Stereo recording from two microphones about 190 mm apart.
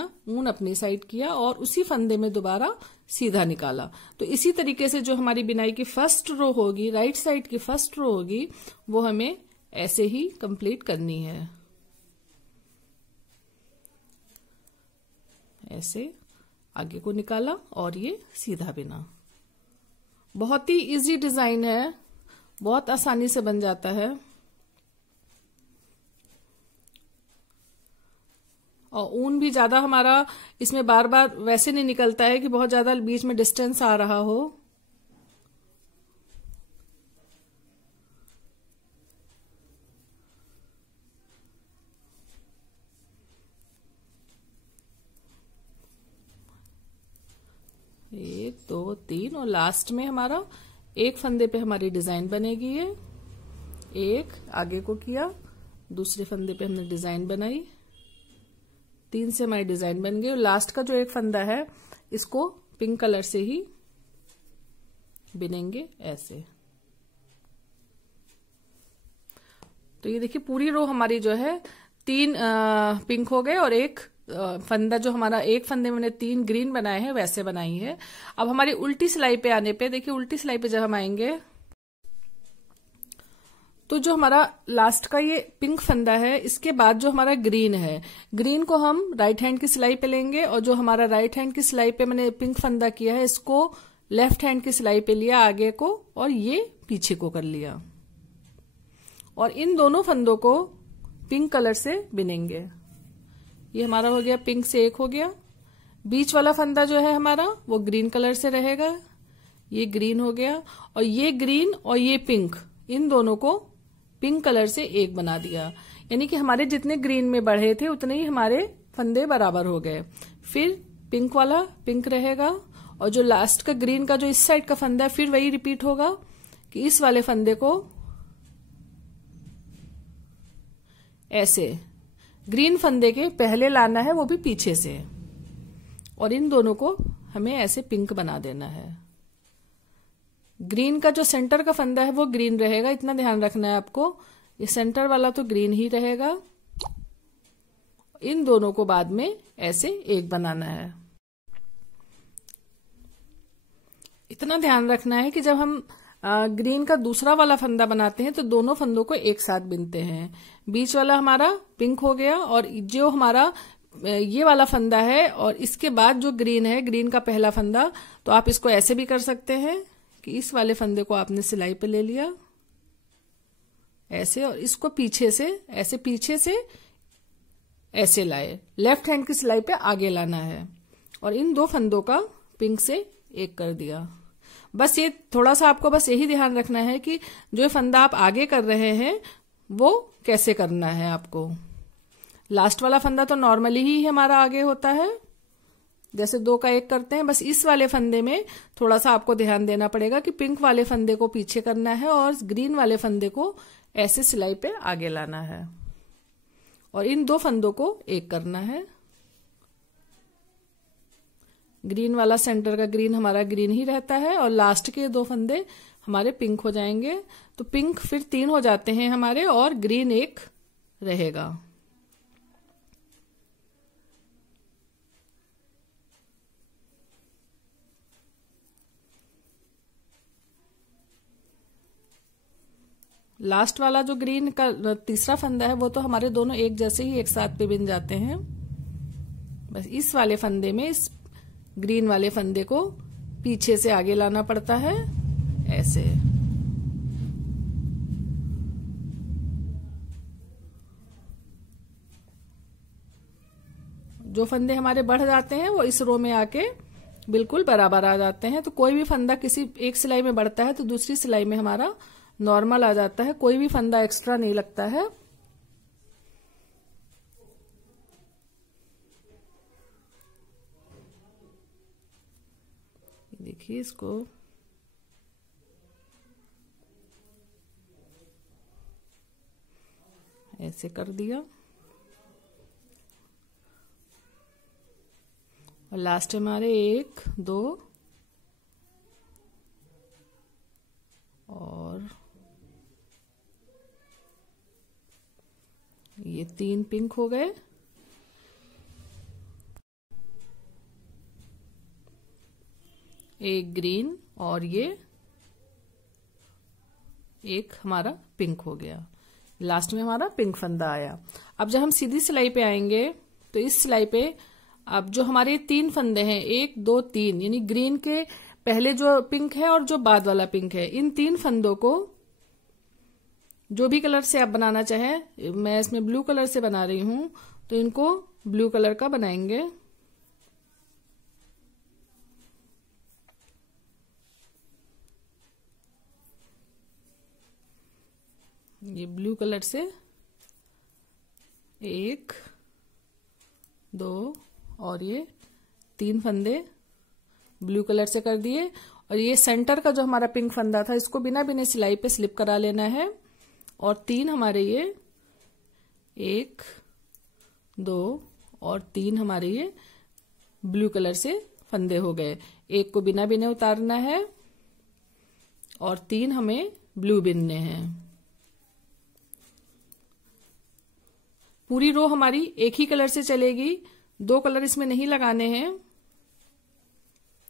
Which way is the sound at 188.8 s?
35° left (ahead or behind).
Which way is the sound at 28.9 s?
35° left (ahead or behind).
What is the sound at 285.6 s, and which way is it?
Speech, 35° left (ahead or behind).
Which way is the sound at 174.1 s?
40° left (ahead or behind).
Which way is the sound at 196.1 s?
15° left (ahead or behind).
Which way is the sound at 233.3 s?
35° left (ahead or behind).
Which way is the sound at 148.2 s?
35° left (ahead or behind).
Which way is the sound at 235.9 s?
35° left (ahead or behind).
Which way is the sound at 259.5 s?
35° left (ahead or behind).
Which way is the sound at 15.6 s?
30° left (ahead or behind).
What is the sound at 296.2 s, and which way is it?
Speech, 35° left (ahead or behind).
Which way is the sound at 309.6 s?
25° left (ahead or behind).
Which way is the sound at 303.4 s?
30° left (ahead or behind).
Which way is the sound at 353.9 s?
35° left (ahead or behind).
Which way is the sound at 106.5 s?
20° left (ahead or behind).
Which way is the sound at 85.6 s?
30° left (ahead or behind).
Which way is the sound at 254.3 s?
40° left (ahead or behind).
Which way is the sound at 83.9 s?
30° left (ahead or behind).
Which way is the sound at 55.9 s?
30° left (ahead or behind).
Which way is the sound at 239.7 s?
35° left (ahead or behind).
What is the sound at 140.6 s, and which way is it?
A woman's voice, 30° left (ahead or behind).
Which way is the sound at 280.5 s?
35° left (ahead or behind).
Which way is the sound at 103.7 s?
35° left (ahead or behind).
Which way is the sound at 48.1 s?
30° left (ahead or behind).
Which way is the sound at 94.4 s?
30° left (ahead or behind).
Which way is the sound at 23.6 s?
30° left (ahead or behind).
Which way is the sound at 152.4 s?
45° left (ahead or behind).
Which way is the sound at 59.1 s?
35° left (ahead or behind).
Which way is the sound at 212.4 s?
35° left (ahead or behind).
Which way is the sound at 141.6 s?
35° left (ahead or behind).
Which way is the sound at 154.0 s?
35° left (ahead or behind).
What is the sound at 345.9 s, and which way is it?
Speech, 40° left (ahead or behind).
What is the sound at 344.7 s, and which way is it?
Speech, 20° left (ahead or behind).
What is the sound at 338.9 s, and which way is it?
Speech, 40° left (ahead or behind).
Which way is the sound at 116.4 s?
10° left (ahead or behind).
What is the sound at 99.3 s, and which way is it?
A woman's voice, 30° left (ahead or behind).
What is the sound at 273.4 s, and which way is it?
Speech, 40° left (ahead or behind).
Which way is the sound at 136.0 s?
35° left (ahead or behind).